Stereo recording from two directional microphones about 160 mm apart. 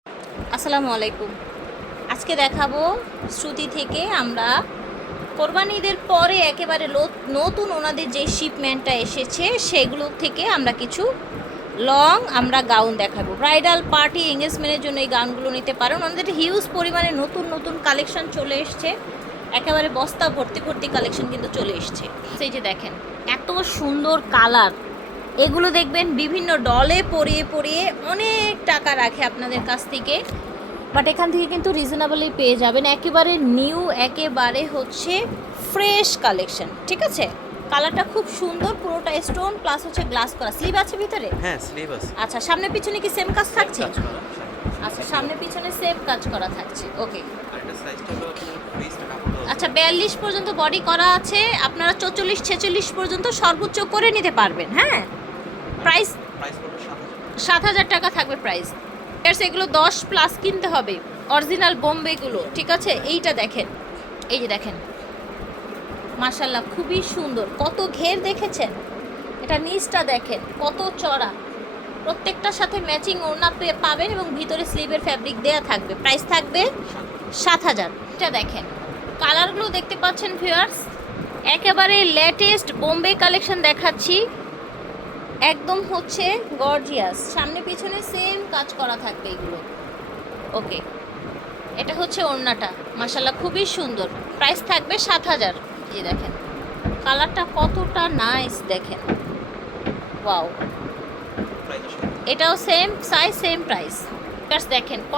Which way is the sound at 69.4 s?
10° left (ahead or behind).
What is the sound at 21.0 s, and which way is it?
Speech, centre (ahead or behind).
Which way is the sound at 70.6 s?
10° right (ahead or behind).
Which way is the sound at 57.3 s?
Centre (ahead or behind).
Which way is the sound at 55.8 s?
Centre (ahead or behind).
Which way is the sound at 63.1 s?
Centre (ahead or behind).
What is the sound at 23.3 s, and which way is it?
Speech, 10° left (ahead or behind).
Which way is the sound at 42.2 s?
Centre (ahead or behind).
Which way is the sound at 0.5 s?
Centre (ahead or behind).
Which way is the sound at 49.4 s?
5° right (ahead or behind).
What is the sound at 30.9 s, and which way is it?
A woman's voice, 15° right (ahead or behind).